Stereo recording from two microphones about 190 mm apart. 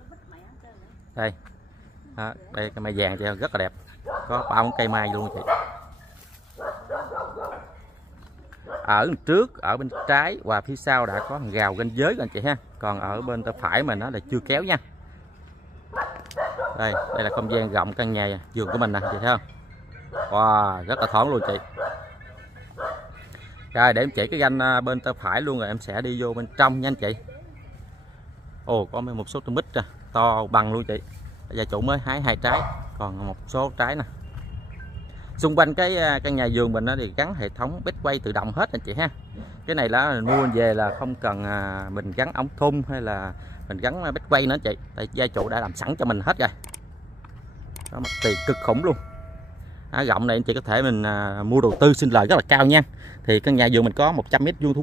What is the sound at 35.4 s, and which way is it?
Speech, 15° right (ahead or behind).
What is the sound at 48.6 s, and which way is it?
Speech, 15° right (ahead or behind).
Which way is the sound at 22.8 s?
5° left (ahead or behind).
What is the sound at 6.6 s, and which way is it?
Dog, 5° left (ahead or behind).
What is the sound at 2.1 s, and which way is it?
Speech, 15° right (ahead or behind).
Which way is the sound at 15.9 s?
5° right (ahead or behind).